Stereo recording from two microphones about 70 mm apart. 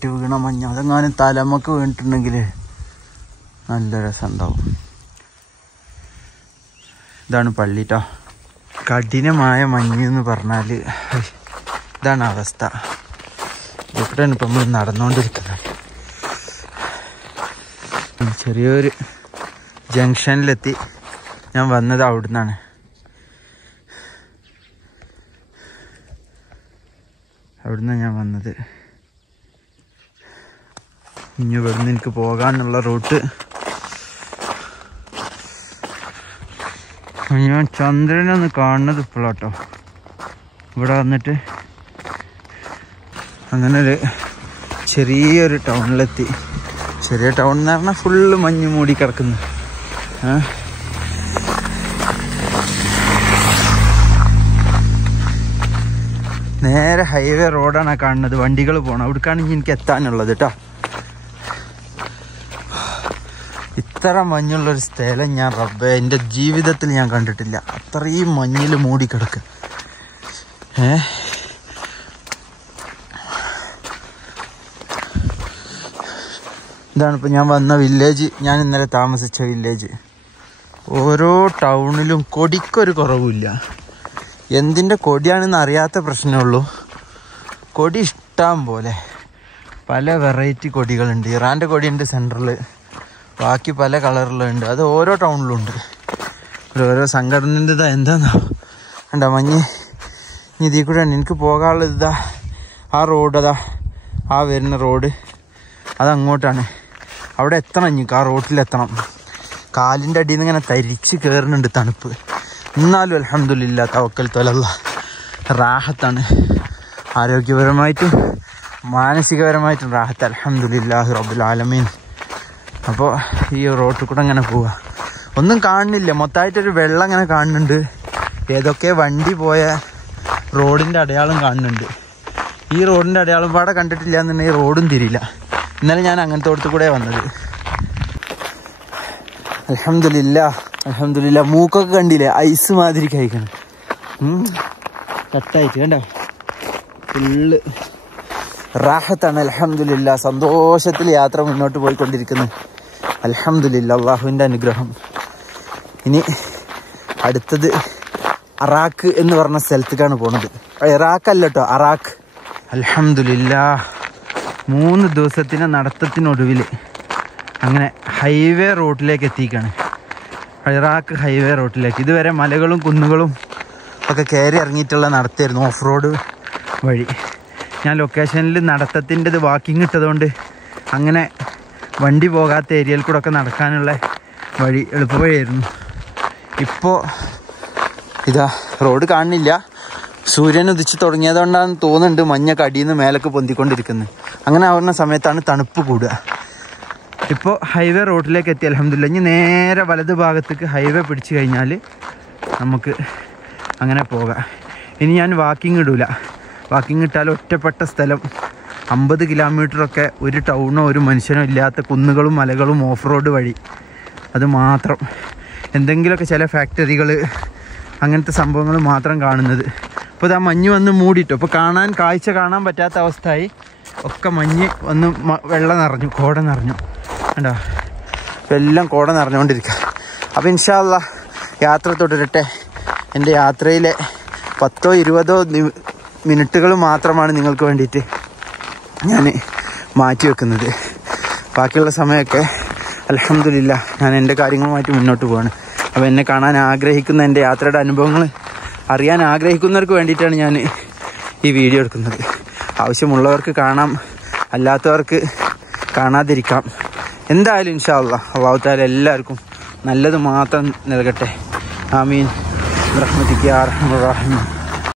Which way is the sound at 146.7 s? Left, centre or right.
Left.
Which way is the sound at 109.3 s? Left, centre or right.
Left.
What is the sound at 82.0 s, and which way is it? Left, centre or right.
Speech, left.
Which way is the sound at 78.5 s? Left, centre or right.
Left.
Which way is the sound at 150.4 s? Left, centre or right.
Right.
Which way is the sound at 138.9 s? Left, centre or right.
Right.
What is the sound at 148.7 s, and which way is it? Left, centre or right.
Speech, right.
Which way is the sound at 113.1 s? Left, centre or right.
Left.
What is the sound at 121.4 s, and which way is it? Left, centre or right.
Speech, left.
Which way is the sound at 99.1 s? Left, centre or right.
Left.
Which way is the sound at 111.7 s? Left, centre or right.
Left.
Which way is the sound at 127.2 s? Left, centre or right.
Left.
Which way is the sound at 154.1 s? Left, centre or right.
Right.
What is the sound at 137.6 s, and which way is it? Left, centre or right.
Walk, centre.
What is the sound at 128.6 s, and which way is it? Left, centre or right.
Speech, left.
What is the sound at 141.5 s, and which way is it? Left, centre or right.
Speech, right.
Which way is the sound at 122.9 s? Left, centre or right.
Left.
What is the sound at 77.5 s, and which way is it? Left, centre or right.
Speech, left.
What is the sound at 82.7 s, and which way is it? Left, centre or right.
Speech, left.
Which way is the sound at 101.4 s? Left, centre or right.
Left.